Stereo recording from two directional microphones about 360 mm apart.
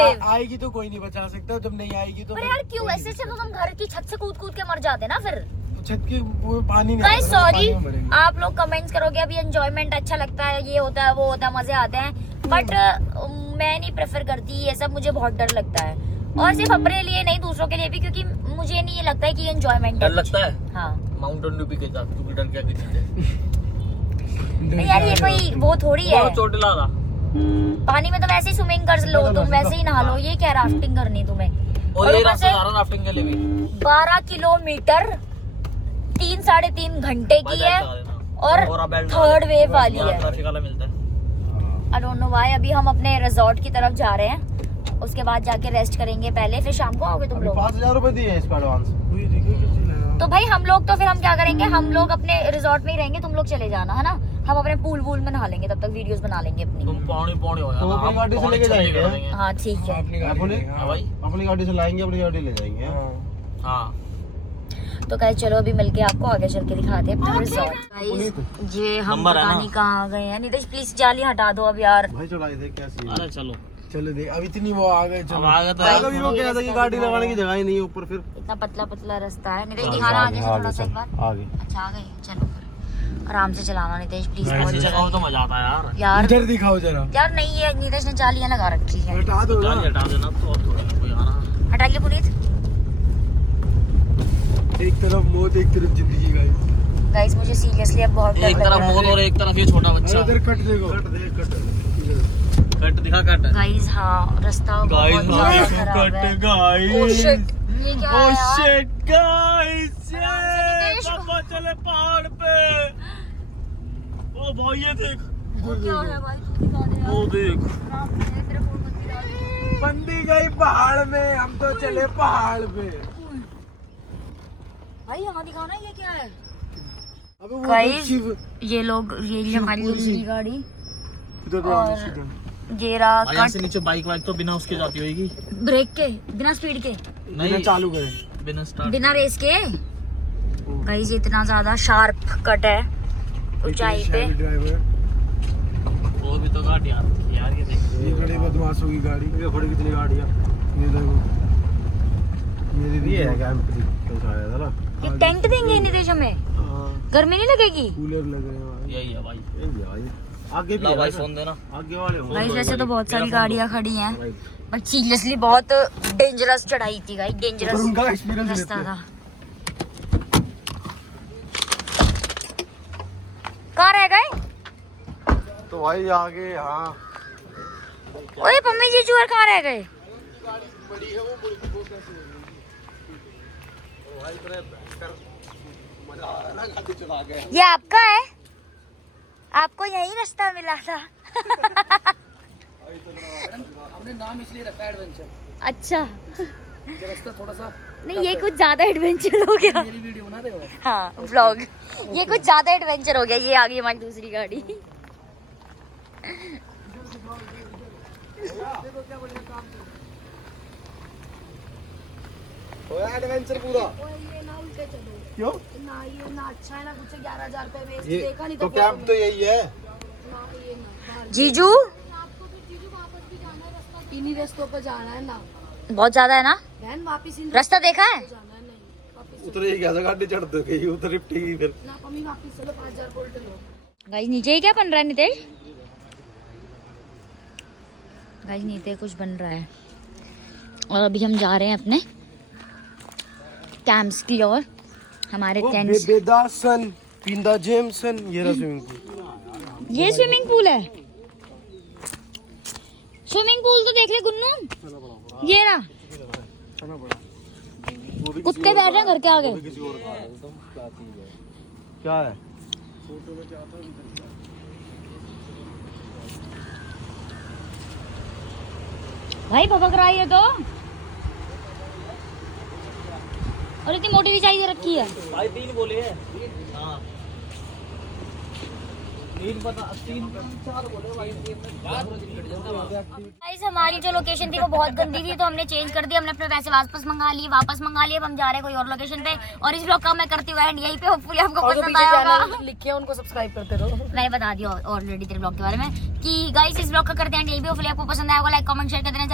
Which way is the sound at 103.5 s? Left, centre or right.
Centre.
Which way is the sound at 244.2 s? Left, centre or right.
Centre.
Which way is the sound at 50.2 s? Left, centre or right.
Centre.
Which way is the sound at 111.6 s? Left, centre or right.
Right.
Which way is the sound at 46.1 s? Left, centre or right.
Centre.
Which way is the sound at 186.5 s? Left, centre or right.
Centre.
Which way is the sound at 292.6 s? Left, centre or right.
Centre.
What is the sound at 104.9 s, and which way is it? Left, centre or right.
Speech, right.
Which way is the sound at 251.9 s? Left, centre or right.
Centre.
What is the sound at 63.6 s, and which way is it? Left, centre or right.
Speech, centre.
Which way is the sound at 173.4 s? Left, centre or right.
Centre.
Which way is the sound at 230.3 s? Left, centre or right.
Centre.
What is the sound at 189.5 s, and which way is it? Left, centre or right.
Speech, centre.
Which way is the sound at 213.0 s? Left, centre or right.
Centre.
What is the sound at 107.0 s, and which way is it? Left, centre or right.
Speech, centre.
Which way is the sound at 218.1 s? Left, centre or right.
Centre.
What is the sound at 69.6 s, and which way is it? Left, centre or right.
Speech, centre.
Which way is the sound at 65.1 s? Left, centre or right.
Centre.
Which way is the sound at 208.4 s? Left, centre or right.
Centre.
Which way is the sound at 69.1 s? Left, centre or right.
Centre.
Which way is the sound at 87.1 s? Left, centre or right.
Centre.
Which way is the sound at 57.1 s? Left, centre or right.
Centre.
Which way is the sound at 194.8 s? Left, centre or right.
Centre.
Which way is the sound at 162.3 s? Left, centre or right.
Centre.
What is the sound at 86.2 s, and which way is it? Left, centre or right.
Speech, right.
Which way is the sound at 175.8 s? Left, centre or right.
Centre.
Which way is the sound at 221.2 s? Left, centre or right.
Centre.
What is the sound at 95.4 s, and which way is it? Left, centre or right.
Speech, right.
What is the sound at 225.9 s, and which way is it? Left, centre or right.
A woman's voice, centre.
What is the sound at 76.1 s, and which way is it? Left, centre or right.
Speech, centre.